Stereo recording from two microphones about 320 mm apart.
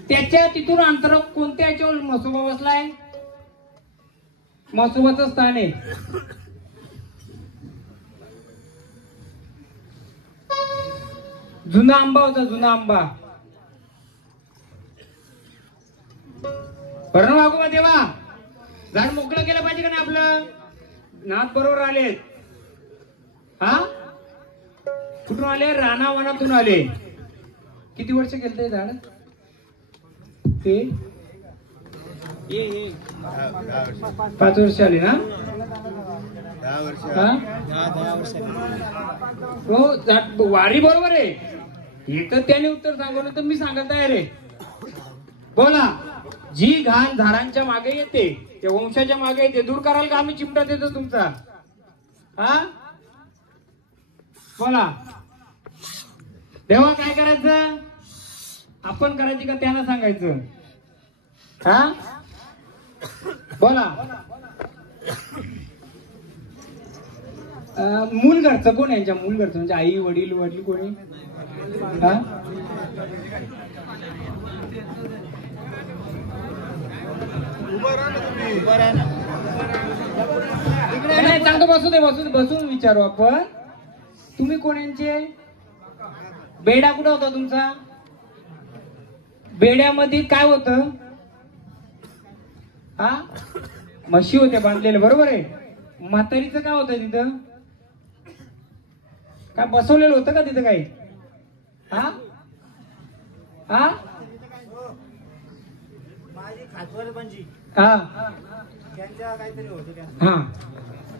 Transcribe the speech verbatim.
त्याच्या तिथून अंतर कोणत्या याच्यावर म्हसोबा बसलाय? म्हसोबाचं स्थान आहे. जुना आंबा होता, जुना आंबा. बरं वागोबा देवा, झाड मोकळं केलं पाहिजे का नाही? आपलं नाथ बरोबर आलेत. हा कुठून आले? रानावनातून आले. किती वर्ष केलं झाड ते? पाच वर्ष आले ना? हो वारी बरोबर आहे. हे तर त्याने उत्तर सांगवलं तर मी सांगत तयार आहे. बोला. जी घाण झाडांच्या मागे येते, त्या वंशाच्या मागे येते, दूर कराल का आम्ही चिमटा देतो तुमचा? हा बोला. तेव्हा काय करायचं? आपण करायची का त्यांना सांगायचं? हा बोला. मूल घरचं कोण? यांच्या मूल घरचं म्हणजे आई वडील वडील कोणी? हा चांगलं बसू दे बसू दे बसून विचारू आपण. तुम्ही कोण यांचे? बेडा कुठं होता तुमचा? बेड्यामध्ये काय होतं? हा म्हशी होत्या बांधलेल्या, बरोबर आहे. म्हातारीचं काय होतं तिथं? काय बसवलेलं होतं का तिथं काही? हा हा हा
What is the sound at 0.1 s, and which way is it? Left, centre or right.
Speech, left.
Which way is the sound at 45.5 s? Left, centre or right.
Left.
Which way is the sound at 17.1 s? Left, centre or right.
Left.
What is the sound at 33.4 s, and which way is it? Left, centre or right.
A man's voice, left.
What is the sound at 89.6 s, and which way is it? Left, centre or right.
A man's voice, left.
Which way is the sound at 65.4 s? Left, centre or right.
Right.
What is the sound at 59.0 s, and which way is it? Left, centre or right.
A woman's voice, left.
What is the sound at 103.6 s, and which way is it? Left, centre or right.
A woman's voice, left.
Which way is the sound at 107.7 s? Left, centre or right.
Left.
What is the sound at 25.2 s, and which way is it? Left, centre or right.
Speech, left.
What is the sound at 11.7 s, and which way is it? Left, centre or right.
Speech, left.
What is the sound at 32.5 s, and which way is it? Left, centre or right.
Speech, centre.